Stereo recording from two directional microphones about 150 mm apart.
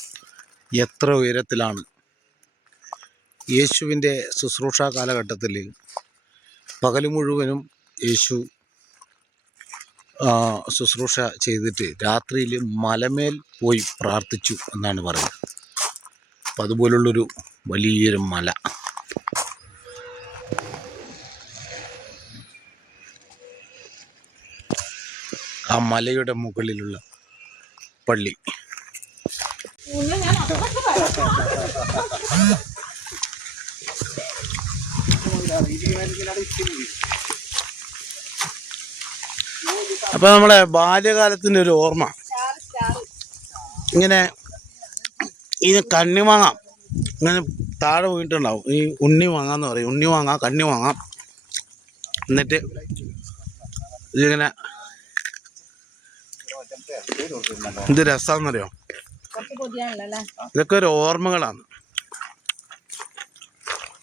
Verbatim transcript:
എത്ര ഉയരത്തിലാണ്. യേശുവിൻ്റെ ശുശ്രൂഷ കാലഘട്ടത്തിൽ പകൽ മുഴുവനും യേശു ശുശ്രൂഷ ചെയ്തിട്ട് രാത്രിയിൽ മലമേൽ പോയി പ്രാർത്ഥിച്ചു എന്നാണ് പറയുന്നത്. അപ്പം അതുപോലുള്ളൊരു വലിയൊരു മല. ആ മലയുടെ മുകളിലുള്ള പള്ളി. അപ്പൊ നമ്മളെ ബാല്യകാലത്തിൻ്റെ ഒരു ഓർമ്മ ഇങ്ങനെ ഇതിന് കണ്ണിമാങ്ങ ഇങ്ങനെ താഴെ വീണിട്ടുണ്ടാവും. ഈ ഉണ്ണി മാങ്ങാന്ന് പറയും. ഉണ്ണി മാങ്ങ കണ്ണി മാങ്ങ. എന്നിട്ട് ഇതിങ്ങനെ എന്ത് രസാന്നറിയോ? ഇതൊക്കെ ഒരു ഓർമ്മകളാണ്.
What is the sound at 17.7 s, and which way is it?
Speech, 10° left (ahead or behind).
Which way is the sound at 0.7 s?
10° left (ahead or behind).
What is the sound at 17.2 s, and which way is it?
Speech, 15° right (ahead or behind).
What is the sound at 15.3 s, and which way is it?
Dog, 10° right (ahead or behind).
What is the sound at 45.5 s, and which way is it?
Speech, 10° left (ahead or behind).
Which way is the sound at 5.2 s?
25° left (ahead or behind).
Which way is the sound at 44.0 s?
15° left (ahead or behind).